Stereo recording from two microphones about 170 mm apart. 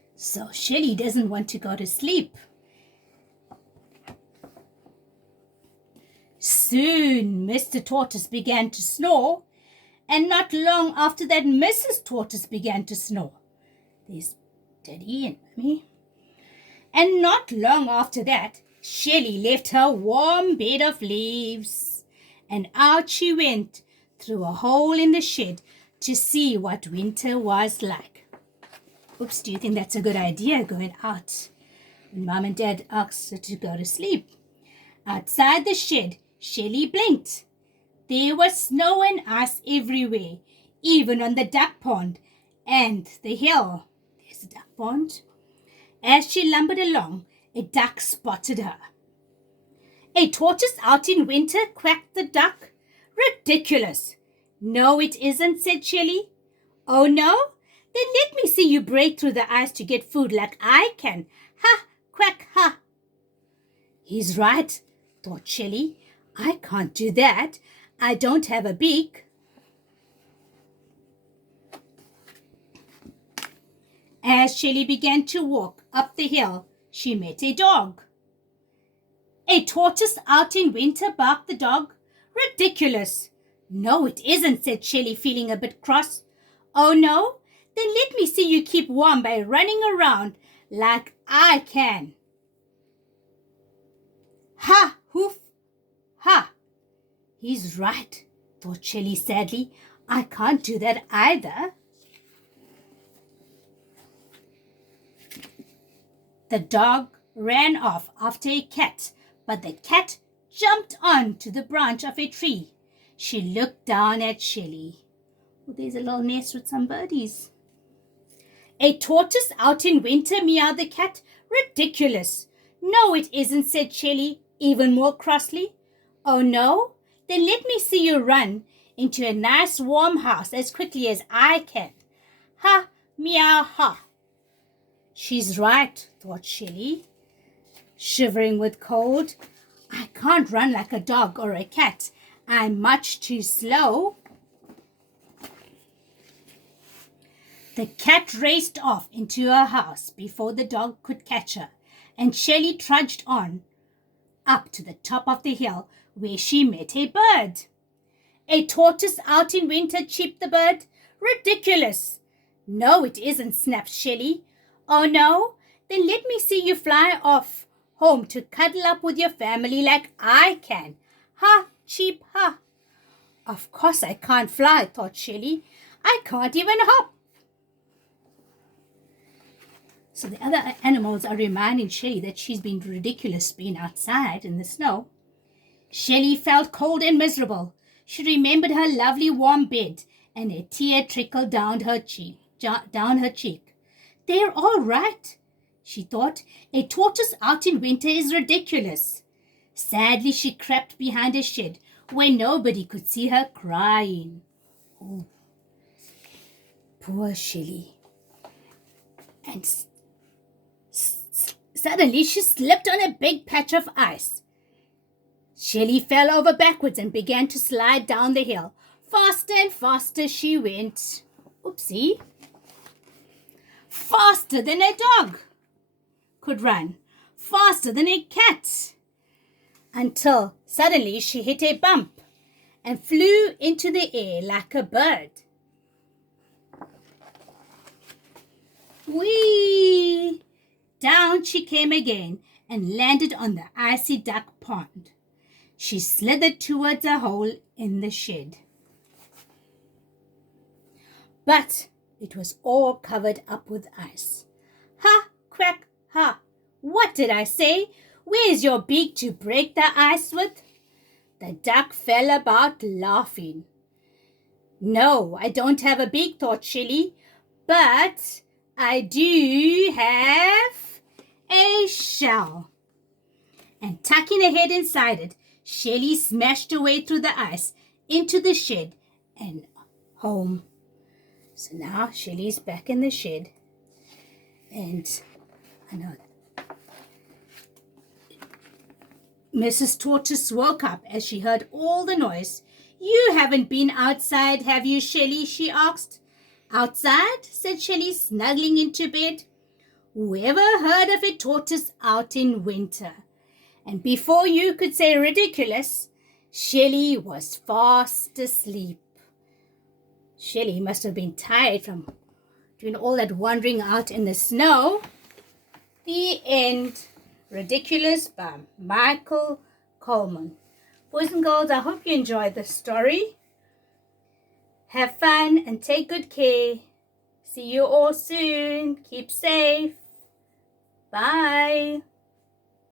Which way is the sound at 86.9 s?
50° right (ahead or behind).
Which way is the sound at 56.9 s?
50° right (ahead or behind).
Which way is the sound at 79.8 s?
35° right (ahead or behind).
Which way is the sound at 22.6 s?
45° right (ahead or behind).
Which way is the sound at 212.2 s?
60° right (ahead or behind).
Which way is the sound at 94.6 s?
50° right (ahead or behind).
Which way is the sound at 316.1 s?
20° right (ahead or behind).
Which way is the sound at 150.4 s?
35° right (ahead or behind).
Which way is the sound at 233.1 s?
60° right (ahead or behind).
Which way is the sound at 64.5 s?
25° right (ahead or behind).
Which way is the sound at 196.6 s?
30° right (ahead or behind).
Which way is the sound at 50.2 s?
45° right (ahead or behind).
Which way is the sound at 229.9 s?
60° right (ahead or behind).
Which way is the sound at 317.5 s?
15° right (ahead or behind).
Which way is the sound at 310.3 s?
60° right (ahead or behind).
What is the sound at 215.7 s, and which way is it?
Speech, 60° right (ahead or behind).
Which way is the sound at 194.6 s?
30° right (ahead or behind).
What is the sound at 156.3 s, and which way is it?
Speech, 35° right (ahead or behind).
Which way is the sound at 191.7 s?
5° left (ahead or behind).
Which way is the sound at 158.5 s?
55° right (ahead or behind).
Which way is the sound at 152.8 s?
35° right (ahead or behind).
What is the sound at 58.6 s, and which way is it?
Speech, 50° right (ahead or behind).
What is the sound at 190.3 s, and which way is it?
A woman's voice, 25° right (ahead or behind).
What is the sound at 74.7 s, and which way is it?
Speech, 25° right (ahead or behind).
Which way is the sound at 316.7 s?
Centre (ahead or behind).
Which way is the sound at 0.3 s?
35° right (ahead or behind).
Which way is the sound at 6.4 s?
30° right (ahead or behind).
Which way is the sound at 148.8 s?
35° right (ahead or behind).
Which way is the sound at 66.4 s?
50° right (ahead or behind).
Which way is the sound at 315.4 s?
5° left (ahead or behind).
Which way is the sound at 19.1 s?
50° right (ahead or behind).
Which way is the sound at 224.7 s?
35° right (ahead or behind).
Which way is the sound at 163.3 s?
55° right (ahead or behind).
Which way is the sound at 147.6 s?
5° left (ahead or behind).